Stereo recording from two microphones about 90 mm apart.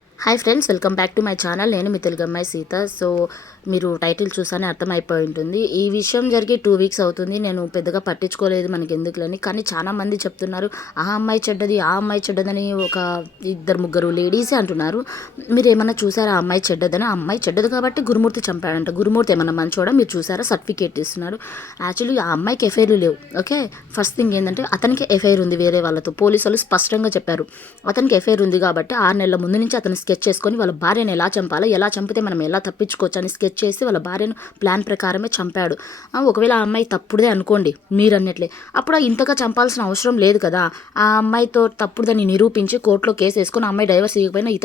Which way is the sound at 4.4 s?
25° left (ahead or behind).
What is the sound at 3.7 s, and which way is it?
Speech, 35° left (ahead or behind).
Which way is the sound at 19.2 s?
35° left (ahead or behind).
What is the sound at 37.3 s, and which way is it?
Speech, 20° left (ahead or behind).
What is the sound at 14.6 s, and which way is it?
Speech, 30° left (ahead or behind).